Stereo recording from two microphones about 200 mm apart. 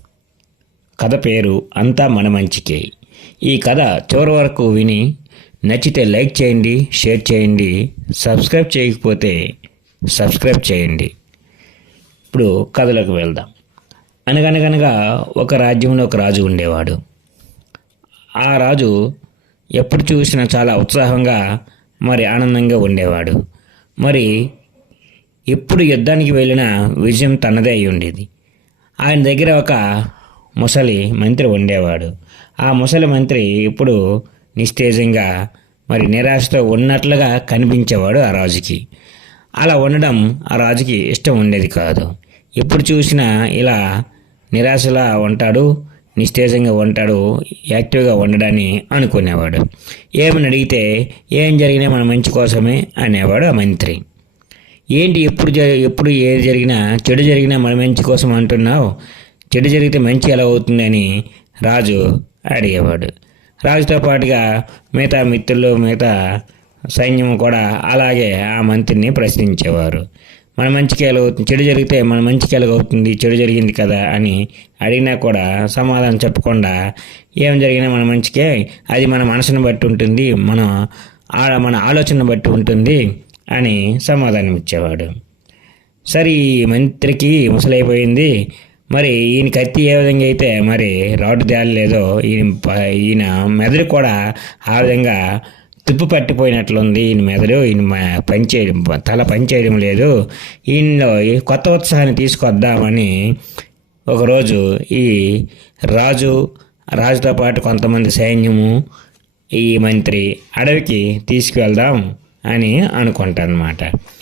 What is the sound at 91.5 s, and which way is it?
Speech, 50° right (ahead or behind).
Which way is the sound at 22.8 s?
45° right (ahead or behind).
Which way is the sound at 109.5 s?
50° right (ahead or behind).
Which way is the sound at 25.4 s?
50° right (ahead or behind).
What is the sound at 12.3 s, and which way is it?
Speech, 45° right (ahead or behind).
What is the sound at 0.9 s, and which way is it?
Speech, 40° right (ahead or behind).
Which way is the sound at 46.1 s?
50° right (ahead or behind).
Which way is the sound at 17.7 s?
45° right (ahead or behind).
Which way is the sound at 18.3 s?
50° right (ahead or behind).